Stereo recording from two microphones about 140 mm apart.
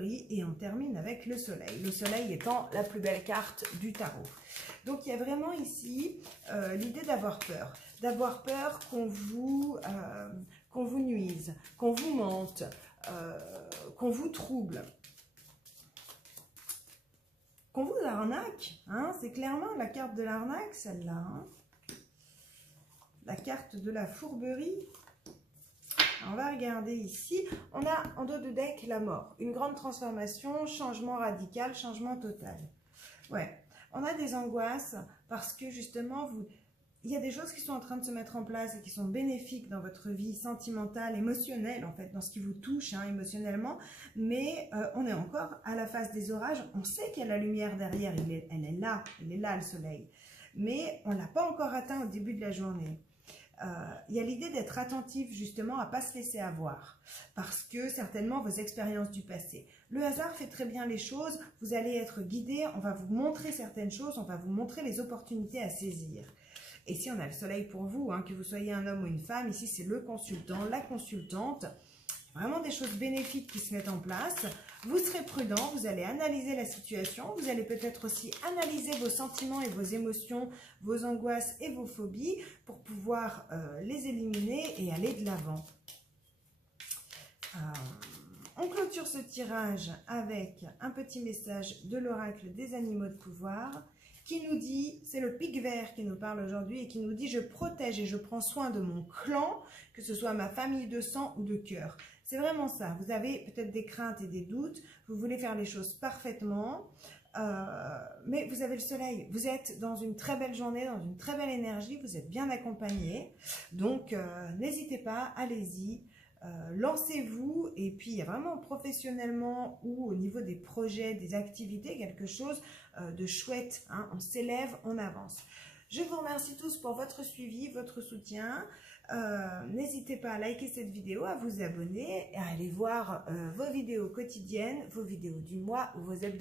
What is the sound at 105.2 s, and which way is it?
A woman's voice, 15° right (ahead or behind).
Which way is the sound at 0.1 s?
5° right (ahead or behind).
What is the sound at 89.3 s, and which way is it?
Speech, 10° right (ahead or behind).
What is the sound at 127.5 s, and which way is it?
Speech, 10° right (ahead or behind).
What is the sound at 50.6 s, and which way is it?
Speech, 20° right (ahead or behind).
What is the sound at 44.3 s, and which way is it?
Speech, 10° right (ahead or behind).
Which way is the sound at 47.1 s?
15° right (ahead or behind).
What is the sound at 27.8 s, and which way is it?
Speech, 20° right (ahead or behind).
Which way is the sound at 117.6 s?
5° right (ahead or behind).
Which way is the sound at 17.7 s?
5° right (ahead or behind).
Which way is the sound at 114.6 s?
10° right (ahead or behind).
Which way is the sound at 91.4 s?
10° right (ahead or behind).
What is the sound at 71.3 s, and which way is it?
Speech, 5° right (ahead or behind).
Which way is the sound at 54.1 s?
10° right (ahead or behind).